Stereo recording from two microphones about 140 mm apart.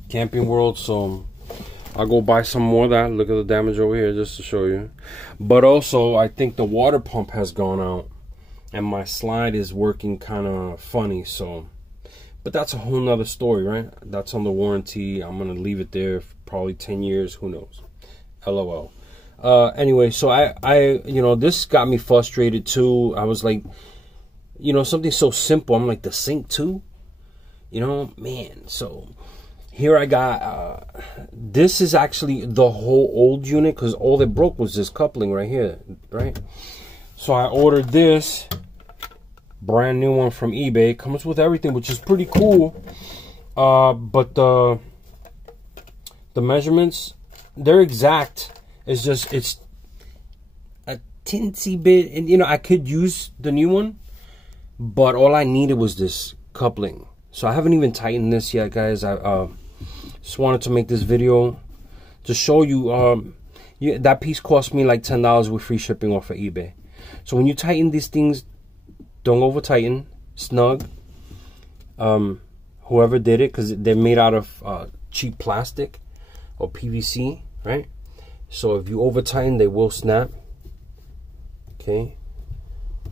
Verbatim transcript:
Camping World, so I'll go buy some more of that. Look at the damage over here just to show you. But also, I think the water pump has gone out and my slide is working kind of funny, so but that's a whole nother story, right? That's on the warranty. I'm gonna leave it there for probably ten years, who knows. LOL. Uh anyway, so I I you know, this got me frustrated too. I was like, you know, something so simple. I'm like, the sink too, you know, man. So here I got uh this is actually the whole old unit, because all that broke was this coupling right here, right? So I ordered this brand new one from eBay. Comes with everything, which is pretty cool. Uh but the the measurements, they're exact. It's just it's a teensy bit, and you know, I could use the new one, but all I needed was this coupling. So I haven't even tightened this yet, guys. I uh just wanted to make this video to show you. Um yeah, that piece cost me like ten dollars with free shipping off of eBay. So when you tighten these things, don't over tighten, snug. Um whoever did it, because they're made out of uh cheap plastic or P V C, right? So if you over tighten, they will snap. Okay,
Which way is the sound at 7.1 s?
20° right (ahead or behind).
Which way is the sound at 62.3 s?
Centre (ahead or behind).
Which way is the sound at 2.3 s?
Centre (ahead or behind).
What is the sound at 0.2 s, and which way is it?
Speech, 25° left (ahead or behind).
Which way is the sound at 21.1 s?
Centre (ahead or behind).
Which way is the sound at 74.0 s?
5° right (ahead or behind).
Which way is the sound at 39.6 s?
5° right (ahead or behind).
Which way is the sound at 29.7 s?
Centre (ahead or behind).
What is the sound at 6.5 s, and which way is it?
Speech, 40° right (ahead or behind).